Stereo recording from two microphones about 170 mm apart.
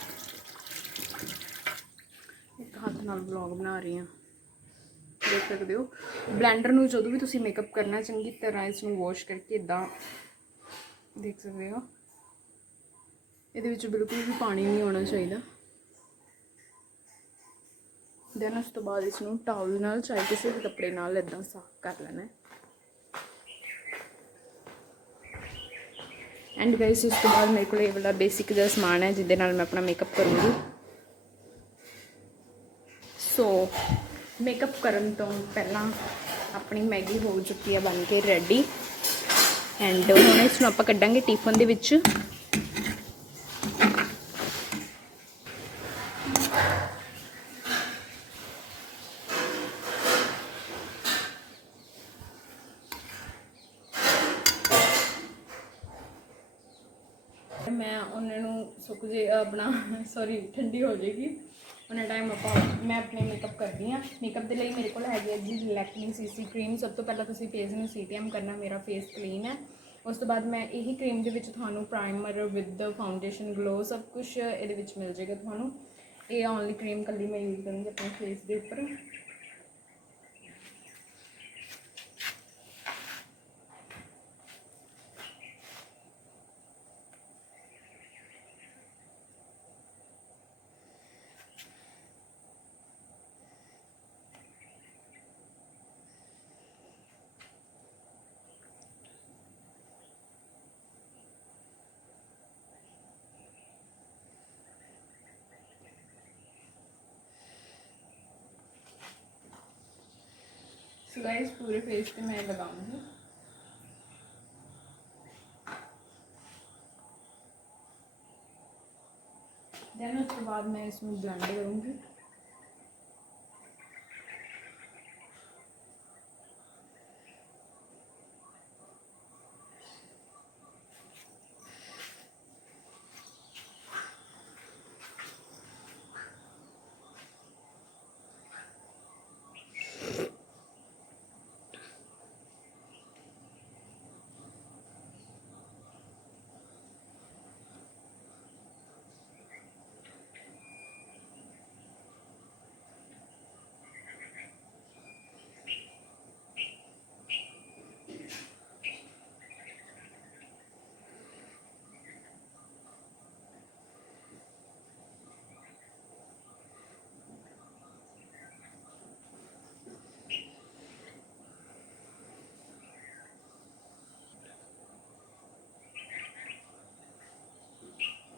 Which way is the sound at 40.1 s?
5° left (ahead or behind).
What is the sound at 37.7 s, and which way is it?
Speech, 20° left (ahead or behind).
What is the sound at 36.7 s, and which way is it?
Speech, 5° right (ahead or behind).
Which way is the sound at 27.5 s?
10° left (ahead or behind).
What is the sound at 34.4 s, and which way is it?
Speech, 5° right (ahead or behind).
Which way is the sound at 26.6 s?
55° right (ahead or behind).